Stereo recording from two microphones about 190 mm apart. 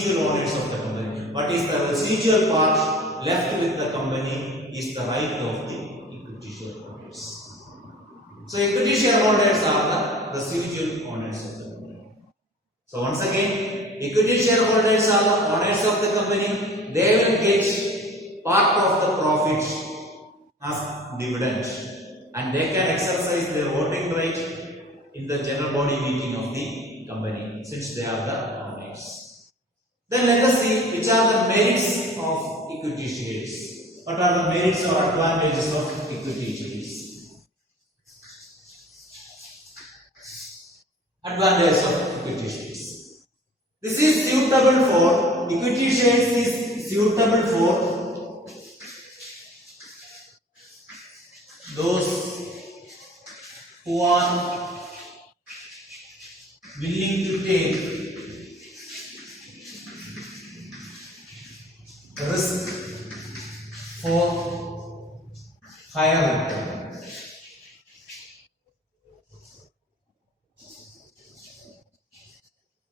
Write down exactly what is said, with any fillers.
owners of the company. What is the residual part left with the company is the right of the equity shareholders. So equity shareholders are the residual owners of the company. So once again, equity shareholders are the owners of the company. They will get part of the profit as dividend, and they can exercise their voting right in the general body meeting of the company since they are the owners. Then let us see which are the merits of equity shares. What are the merits or advantages of equity shares? Advantages of equity shares. This is suitable for equity shares is suitable for those who are willing to take risk for higher return.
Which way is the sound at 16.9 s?
15° right (ahead or behind).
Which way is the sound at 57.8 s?
Centre (ahead or behind).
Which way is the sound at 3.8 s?
Centre (ahead or behind).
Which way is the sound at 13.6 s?
Centre (ahead or behind).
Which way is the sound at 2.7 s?
Centre (ahead or behind).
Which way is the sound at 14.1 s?
15° right (ahead or behind).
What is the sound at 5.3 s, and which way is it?
A man's voice, centre (ahead or behind).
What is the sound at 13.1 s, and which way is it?
A man's voice, 15° right (ahead or behind).